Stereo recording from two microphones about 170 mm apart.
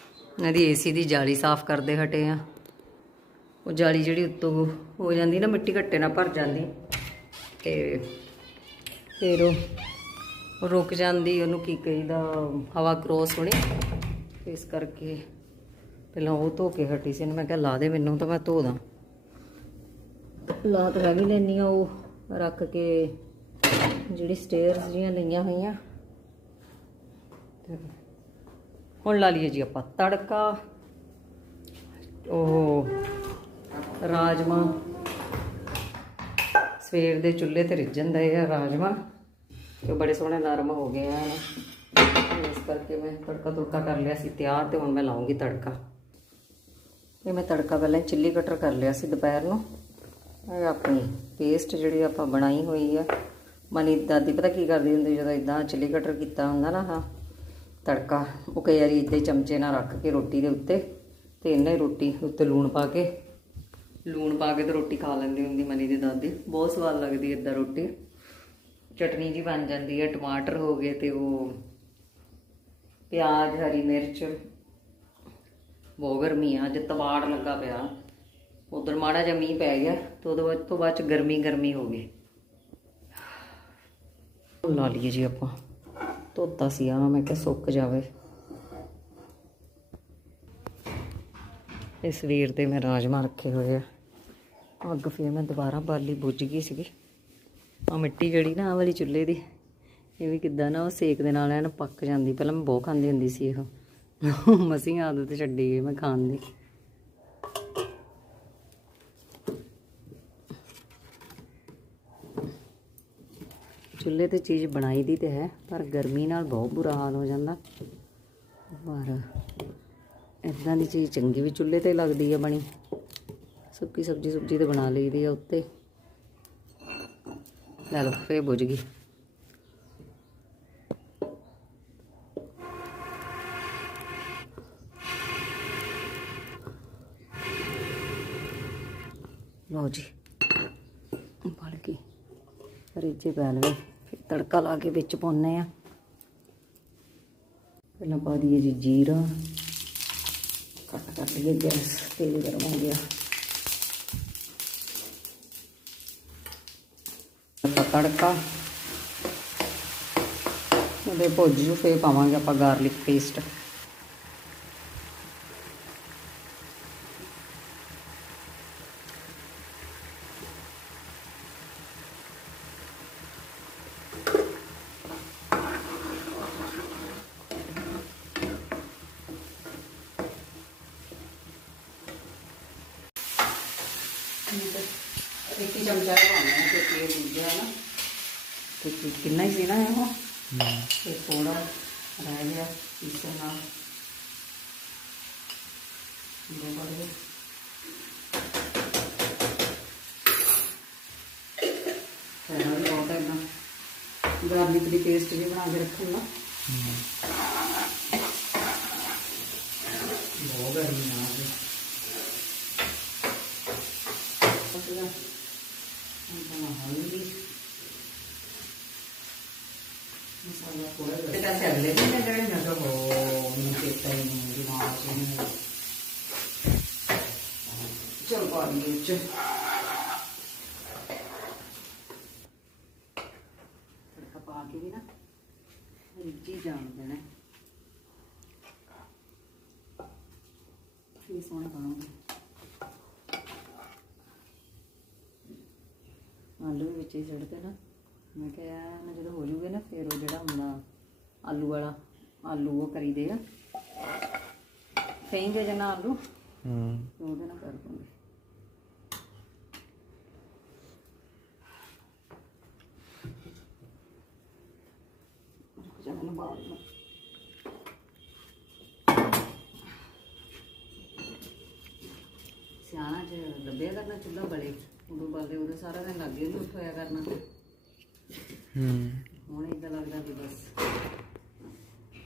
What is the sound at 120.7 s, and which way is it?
Speech, 20° left (ahead or behind).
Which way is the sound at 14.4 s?
10° left (ahead or behind).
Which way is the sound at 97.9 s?
5° left (ahead or behind).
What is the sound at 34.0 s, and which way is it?
Speech, 5° right (ahead or behind).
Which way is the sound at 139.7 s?
Centre (ahead or behind).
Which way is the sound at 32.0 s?
5° right (ahead or behind).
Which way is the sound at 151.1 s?
5° right (ahead or behind).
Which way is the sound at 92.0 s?
Centre (ahead or behind).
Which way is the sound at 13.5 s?
20° left (ahead or behind).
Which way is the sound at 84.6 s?
15° left (ahead or behind).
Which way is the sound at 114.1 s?
25° left (ahead or behind).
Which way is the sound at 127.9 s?
5° right (ahead or behind).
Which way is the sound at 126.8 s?
35° right (ahead or behind).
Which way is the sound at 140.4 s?
20° right (ahead or behind).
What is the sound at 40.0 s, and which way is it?
Speech, centre (ahead or behind).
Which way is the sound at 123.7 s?
30° left (ahead or behind).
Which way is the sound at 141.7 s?
20° right (ahead or behind).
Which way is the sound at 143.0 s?
10° right (ahead or behind).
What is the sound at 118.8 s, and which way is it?
Speech, 20° left (ahead or behind).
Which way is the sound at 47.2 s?
Centre (ahead or behind).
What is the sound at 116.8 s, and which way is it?
Speech, 25° left (ahead or behind).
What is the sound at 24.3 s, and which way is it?
Speech, 35° right (ahead or behind).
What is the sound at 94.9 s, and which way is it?
Speech, 5° left (ahead or behind).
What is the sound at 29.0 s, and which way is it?
Speech, centre (ahead or behind).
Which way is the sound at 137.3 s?
10° right (ahead or behind).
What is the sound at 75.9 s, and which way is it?
Speech, centre (ahead or behind).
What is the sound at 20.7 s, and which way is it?
Speech, 35° right (ahead or behind).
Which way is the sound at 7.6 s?
5° left (ahead or behind).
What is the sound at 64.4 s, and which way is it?
Speech, 5° left (ahead or behind).